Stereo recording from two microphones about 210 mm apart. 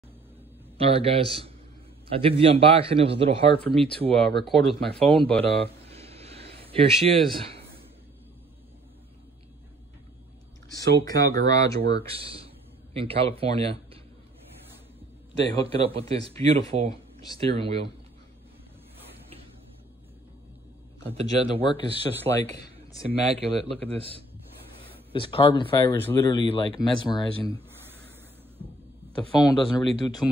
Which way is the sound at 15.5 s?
25° right (ahead or behind).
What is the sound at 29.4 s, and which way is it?
Speech, 20° left (ahead or behind).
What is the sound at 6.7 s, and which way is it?
Speech, 25° right (ahead or behind).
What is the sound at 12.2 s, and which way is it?
A man's voice, 25° right (ahead or behind).